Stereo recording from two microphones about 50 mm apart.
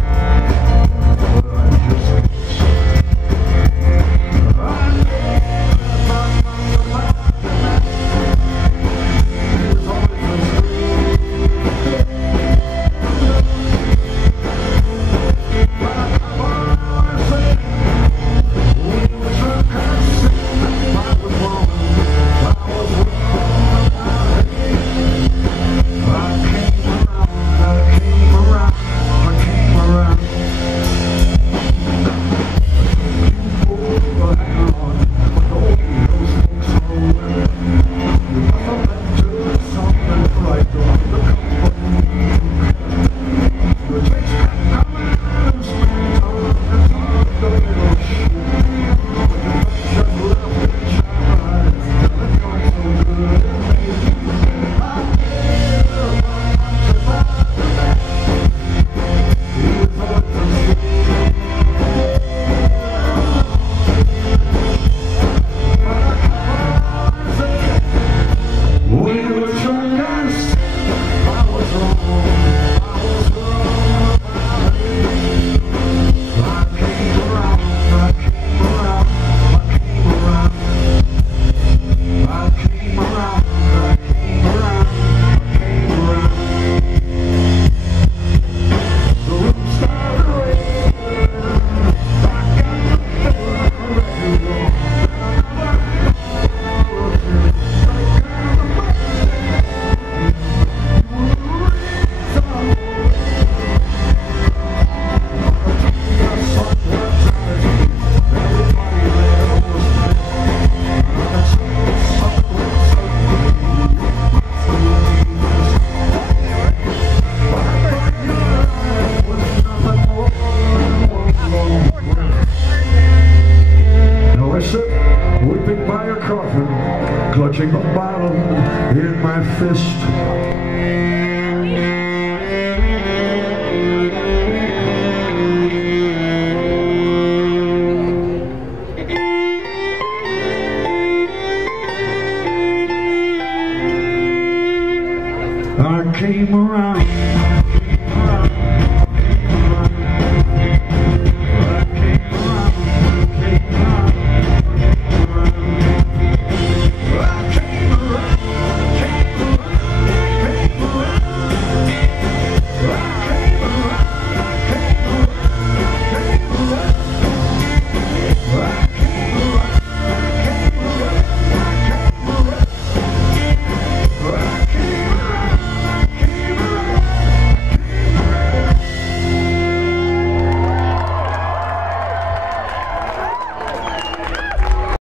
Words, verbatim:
Clutching the bottle in my fist. I came around.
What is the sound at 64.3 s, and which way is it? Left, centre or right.
Music, left.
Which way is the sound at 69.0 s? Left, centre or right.
Left.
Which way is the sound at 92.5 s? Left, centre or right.
Left.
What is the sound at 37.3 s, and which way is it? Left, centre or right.
Music, left.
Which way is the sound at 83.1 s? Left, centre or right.
Left.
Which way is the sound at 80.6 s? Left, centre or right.
Left.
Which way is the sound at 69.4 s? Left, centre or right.
Left.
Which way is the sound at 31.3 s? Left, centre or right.
Left.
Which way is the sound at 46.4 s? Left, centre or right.
Left.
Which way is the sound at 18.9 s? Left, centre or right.
Left.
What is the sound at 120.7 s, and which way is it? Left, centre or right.
Music, left.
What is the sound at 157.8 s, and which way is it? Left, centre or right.
Music, centre.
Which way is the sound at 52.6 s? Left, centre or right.
Left.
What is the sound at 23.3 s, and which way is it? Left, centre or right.
Music, left.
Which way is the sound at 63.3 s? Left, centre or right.
Left.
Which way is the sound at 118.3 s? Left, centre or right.
Left.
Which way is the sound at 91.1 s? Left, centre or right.
Left.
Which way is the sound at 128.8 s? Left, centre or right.
Left.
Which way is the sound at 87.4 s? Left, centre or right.
Left.